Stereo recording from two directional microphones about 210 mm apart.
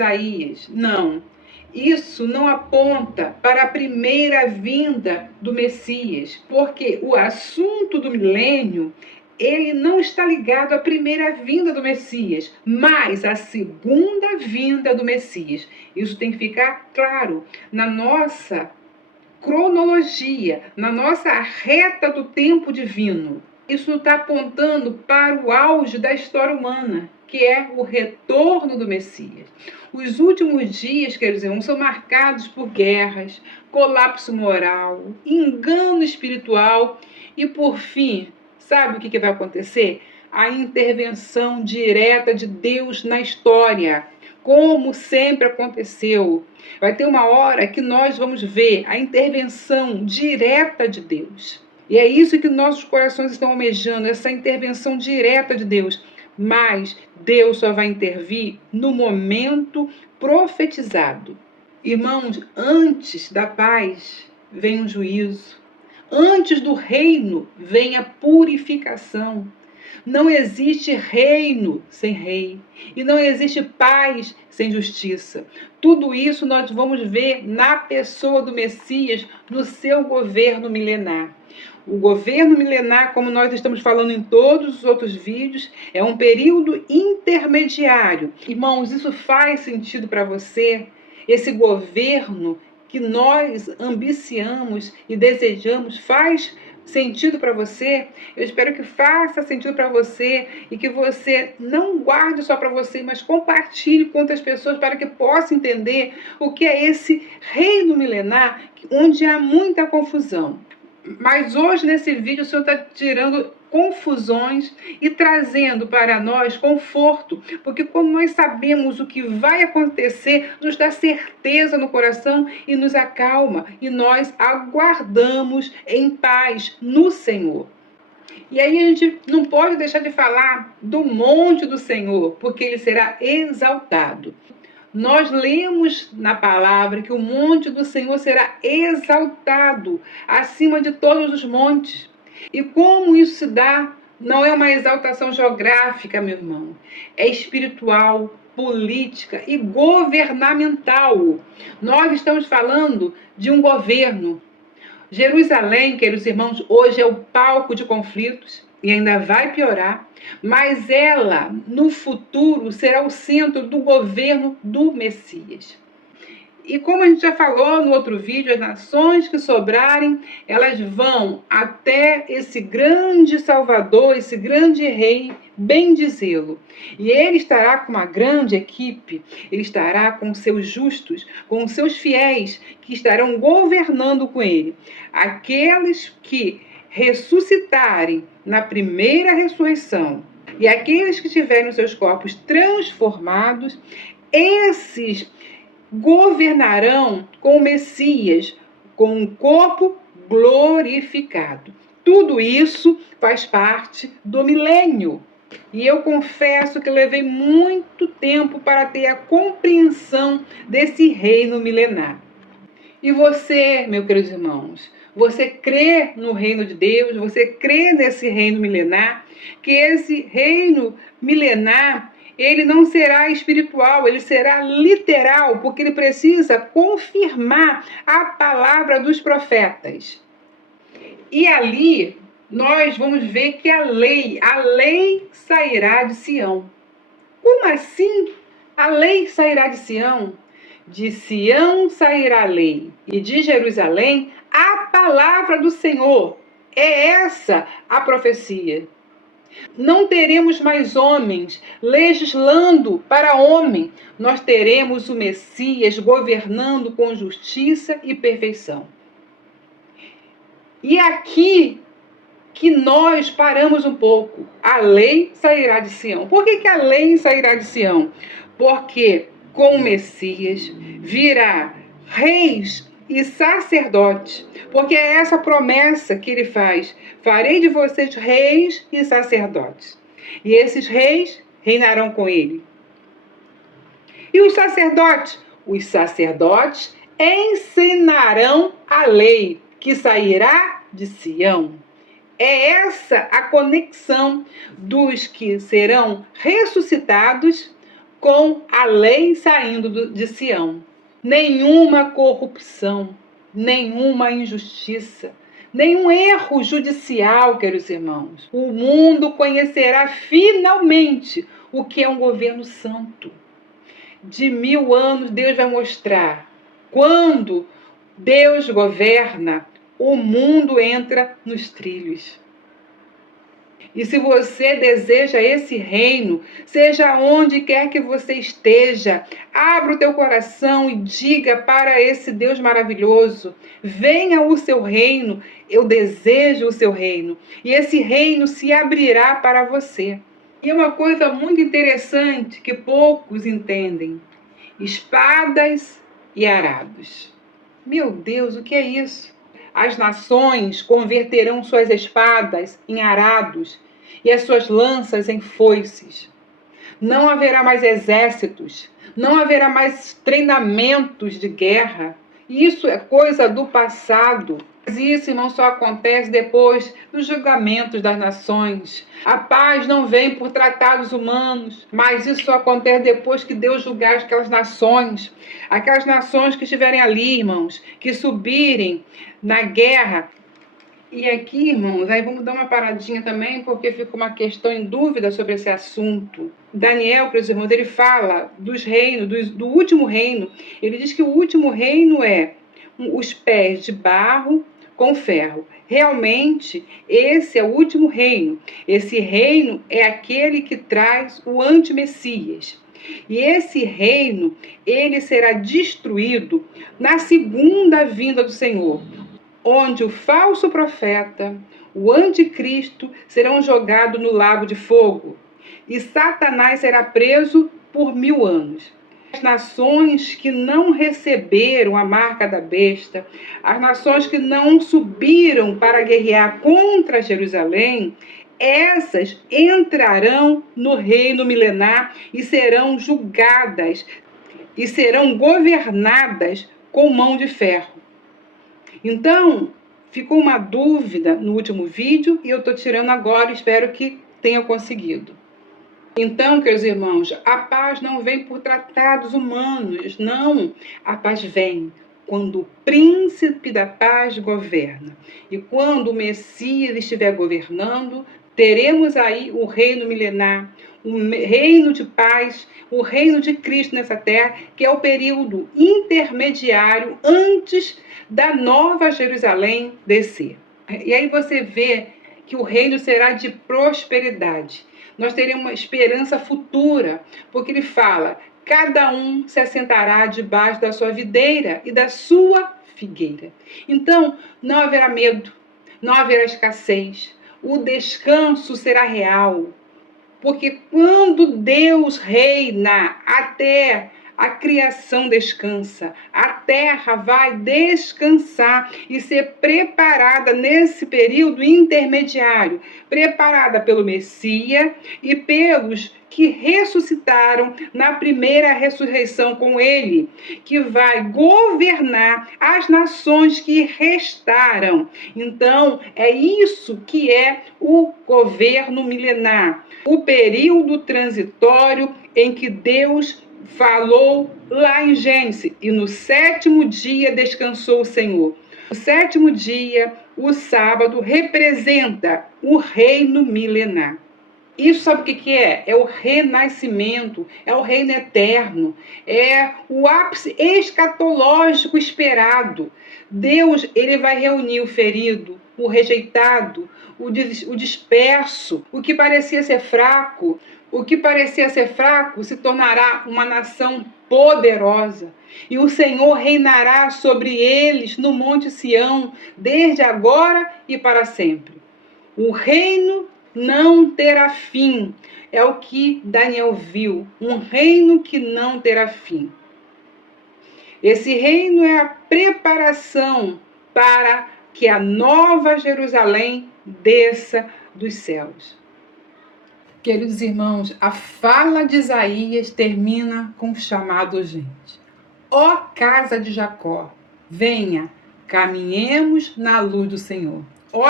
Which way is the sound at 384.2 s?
25° left (ahead or behind).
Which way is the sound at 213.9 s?
30° left (ahead or behind).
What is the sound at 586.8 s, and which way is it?
A woman's voice, 45° left (ahead or behind).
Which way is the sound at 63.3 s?
40° left (ahead or behind).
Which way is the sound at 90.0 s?
35° left (ahead or behind).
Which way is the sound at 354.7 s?
30° left (ahead or behind).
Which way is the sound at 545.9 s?
35° left (ahead or behind).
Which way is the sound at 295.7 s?
35° left (ahead or behind).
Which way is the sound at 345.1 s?
40° left (ahead or behind).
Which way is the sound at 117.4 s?
40° left (ahead or behind).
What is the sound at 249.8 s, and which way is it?
A man's voice, 30° left (ahead or behind).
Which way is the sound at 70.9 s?
35° left (ahead or behind).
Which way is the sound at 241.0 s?
30° left (ahead or behind).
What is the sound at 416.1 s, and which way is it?
Speech, 35° left (ahead or behind).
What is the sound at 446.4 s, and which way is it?
A woman's voice, 35° left (ahead or behind).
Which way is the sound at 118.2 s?
40° left (ahead or behind).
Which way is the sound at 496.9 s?
35° left (ahead or behind).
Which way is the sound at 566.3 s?
35° left (ahead or behind).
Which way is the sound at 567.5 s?
35° left (ahead or behind).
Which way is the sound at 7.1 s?
45° left (ahead or behind).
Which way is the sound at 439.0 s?
35° left (ahead or behind).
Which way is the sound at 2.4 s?
45° left (ahead or behind).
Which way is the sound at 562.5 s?
35° left (ahead or behind).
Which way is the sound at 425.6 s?
40° left (ahead or behind).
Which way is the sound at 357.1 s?
30° left (ahead or behind).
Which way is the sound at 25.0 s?
50° left (ahead or behind).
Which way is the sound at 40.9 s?
30° left (ahead or behind).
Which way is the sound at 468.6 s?
40° left (ahead or behind).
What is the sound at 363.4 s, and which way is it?
Speech, 30° left (ahead or behind).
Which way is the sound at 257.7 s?
35° left (ahead or behind).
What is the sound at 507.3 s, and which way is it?
A woman's voice, 40° left (ahead or behind).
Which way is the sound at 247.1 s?
30° left (ahead or behind).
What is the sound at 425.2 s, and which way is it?
Speech, 40° left (ahead or behind).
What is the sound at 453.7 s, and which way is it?
Speech, 35° left (ahead or behind).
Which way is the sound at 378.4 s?
30° left (ahead or behind).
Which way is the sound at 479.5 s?
35° left (ahead or behind).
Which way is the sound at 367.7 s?
30° left (ahead or behind).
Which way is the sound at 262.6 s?
30° left (ahead or behind).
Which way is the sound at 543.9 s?
35° left (ahead or behind).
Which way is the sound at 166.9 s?
45° left (ahead or behind).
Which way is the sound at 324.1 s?
35° left (ahead or behind).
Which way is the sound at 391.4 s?
35° left (ahead or behind).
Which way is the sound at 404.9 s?
35° left (ahead or behind).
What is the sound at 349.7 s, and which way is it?
Speech, 35° left (ahead or behind).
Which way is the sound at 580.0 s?
45° left (ahead or behind).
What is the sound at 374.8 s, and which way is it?
Speech, 25° left (ahead or behind).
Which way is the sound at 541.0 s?
35° left (ahead or behind).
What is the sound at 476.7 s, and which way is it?
A woman's voice, 30° left (ahead or behind).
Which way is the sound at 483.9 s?
30° left (ahead or behind).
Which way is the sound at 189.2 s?
35° left (ahead or behind).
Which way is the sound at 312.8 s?
30° left (ahead or behind).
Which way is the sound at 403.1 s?
35° left (ahead or behind).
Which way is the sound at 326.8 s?
35° left (ahead or behind).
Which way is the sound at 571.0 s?
35° left (ahead or behind).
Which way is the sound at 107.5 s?
35° left (ahead or behind).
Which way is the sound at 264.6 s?
30° left (ahead or behind).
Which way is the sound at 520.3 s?
40° left (ahead or behind).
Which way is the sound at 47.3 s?
35° left (ahead or behind).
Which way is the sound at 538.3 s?
35° left (ahead or behind).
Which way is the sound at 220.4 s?
35° left (ahead or behind).